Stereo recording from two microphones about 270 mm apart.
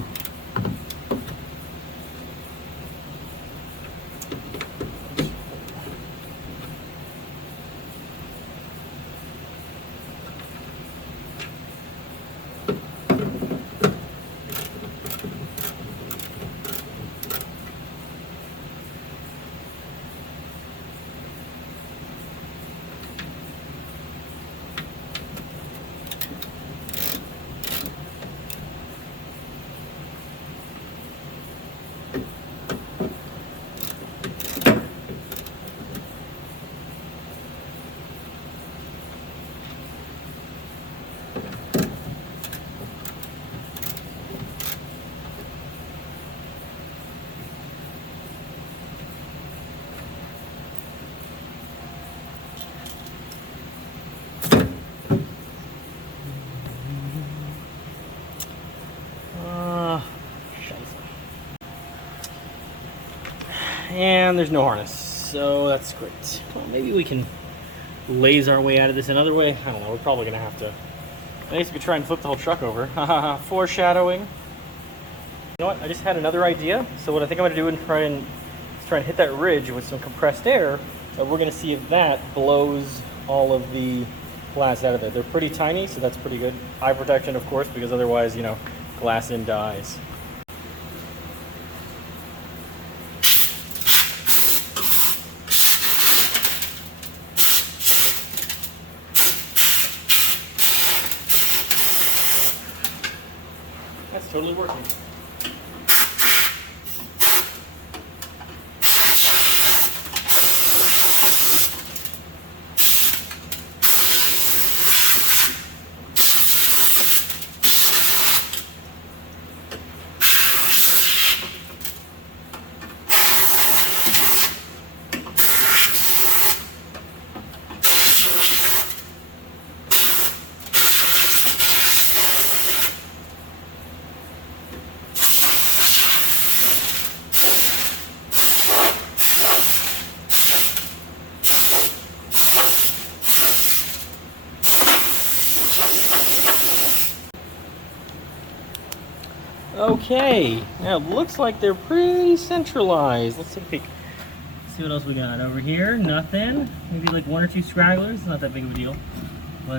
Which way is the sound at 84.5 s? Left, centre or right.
Centre.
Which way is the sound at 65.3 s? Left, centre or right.
Centre.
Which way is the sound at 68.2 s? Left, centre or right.
Right.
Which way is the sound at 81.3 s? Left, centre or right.
Right.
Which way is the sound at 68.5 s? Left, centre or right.
Right.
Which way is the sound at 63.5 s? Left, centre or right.
Centre.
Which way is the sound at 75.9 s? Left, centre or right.
Centre.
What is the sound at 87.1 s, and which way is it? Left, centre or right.
Speech, centre.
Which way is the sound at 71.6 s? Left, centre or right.
Centre.